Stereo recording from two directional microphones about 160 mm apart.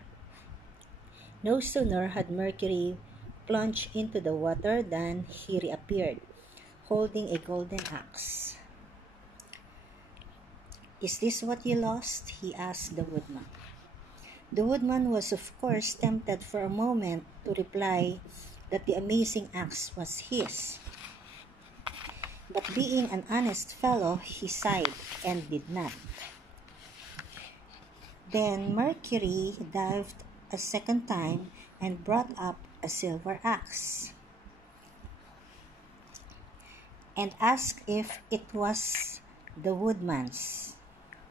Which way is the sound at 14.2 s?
15° right (ahead or behind).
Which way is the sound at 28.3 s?
20° right (ahead or behind).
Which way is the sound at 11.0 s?
15° right (ahead or behind).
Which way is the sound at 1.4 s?
10° right (ahead or behind).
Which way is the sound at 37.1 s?
15° right (ahead or behind).